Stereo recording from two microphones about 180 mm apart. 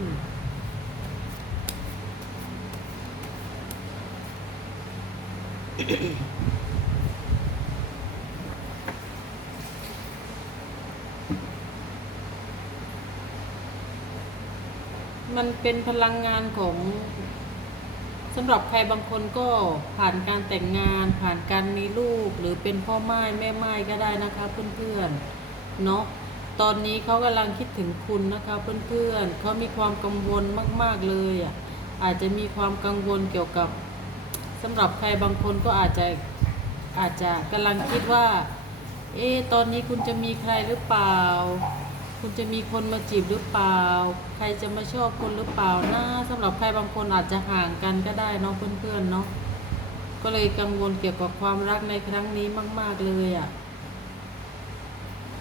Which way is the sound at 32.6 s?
30° right (ahead or behind).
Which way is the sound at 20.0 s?
35° right (ahead or behind).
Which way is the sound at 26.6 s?
30° right (ahead or behind).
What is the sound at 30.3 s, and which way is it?
A woman's voice, 30° right (ahead or behind).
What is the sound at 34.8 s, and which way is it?
A woman's voice, 35° right (ahead or behind).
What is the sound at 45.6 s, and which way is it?
Speech, 30° right (ahead or behind).